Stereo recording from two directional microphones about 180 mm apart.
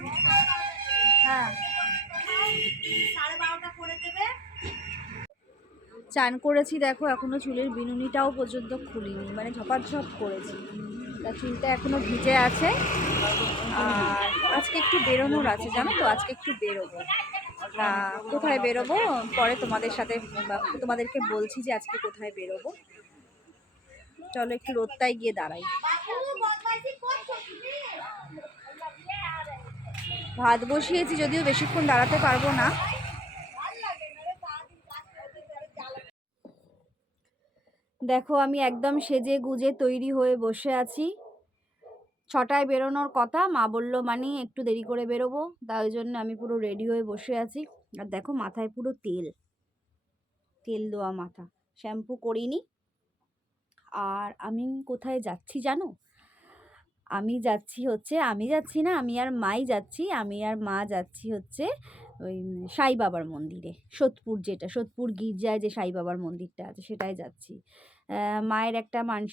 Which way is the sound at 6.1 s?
5° left (ahead or behind).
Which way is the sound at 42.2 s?
5° right (ahead or behind).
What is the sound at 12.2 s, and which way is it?
A woman's voice, 5° left (ahead or behind).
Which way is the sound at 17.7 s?
5° left (ahead or behind).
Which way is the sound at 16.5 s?
40° left (ahead or behind).